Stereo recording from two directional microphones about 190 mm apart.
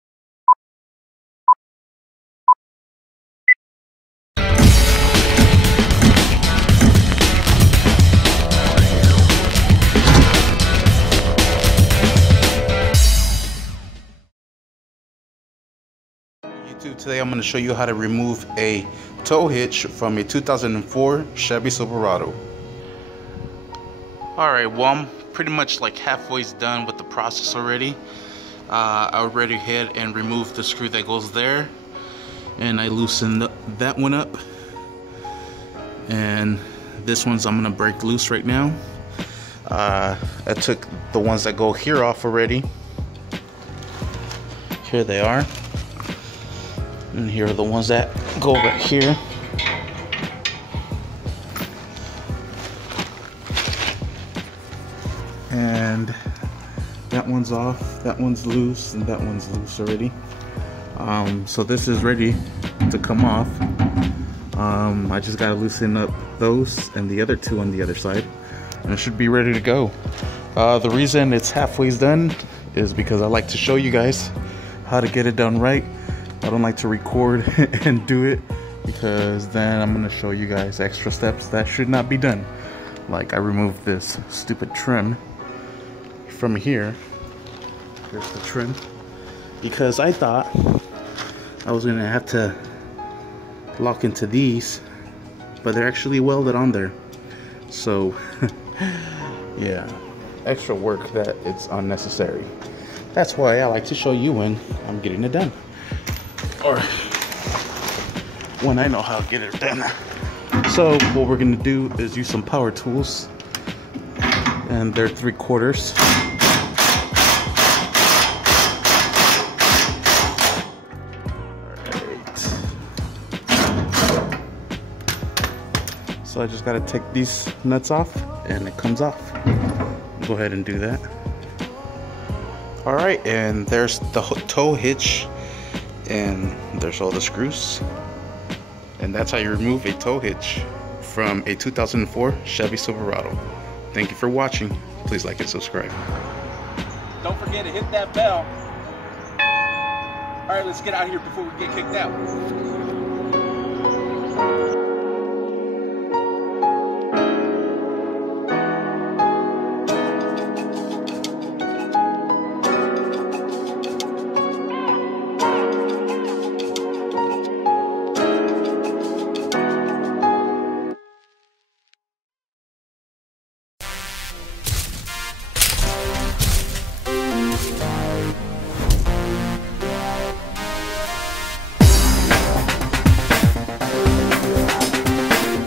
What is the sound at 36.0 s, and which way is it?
Speech, 20° right (ahead or behind).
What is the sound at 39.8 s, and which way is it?
Speech, 15° left (ahead or behind).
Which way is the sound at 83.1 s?
15° left (ahead or behind).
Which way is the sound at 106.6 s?
25° left (ahead or behind).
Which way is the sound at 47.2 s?
20° left (ahead or behind).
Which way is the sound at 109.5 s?
Centre (ahead or behind).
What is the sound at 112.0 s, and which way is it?
Speech, centre (ahead or behind).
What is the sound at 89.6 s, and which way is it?
Speech, 20° left (ahead or behind).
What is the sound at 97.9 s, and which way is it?
Speech, 20° left (ahead or behind).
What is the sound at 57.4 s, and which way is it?
Speech, 10° left (ahead or behind).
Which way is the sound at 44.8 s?
10° left (ahead or behind).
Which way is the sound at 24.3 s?
10° right (ahead or behind).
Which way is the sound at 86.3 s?
5° right (ahead or behind).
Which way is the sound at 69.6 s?
5° right (ahead or behind).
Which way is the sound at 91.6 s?
10° left (ahead or behind).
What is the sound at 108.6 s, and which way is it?
Speech, 20° left (ahead or behind).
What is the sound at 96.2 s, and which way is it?
Speech, 20° left (ahead or behind).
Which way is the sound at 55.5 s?
20° left (ahead or behind).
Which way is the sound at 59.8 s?
Centre (ahead or behind).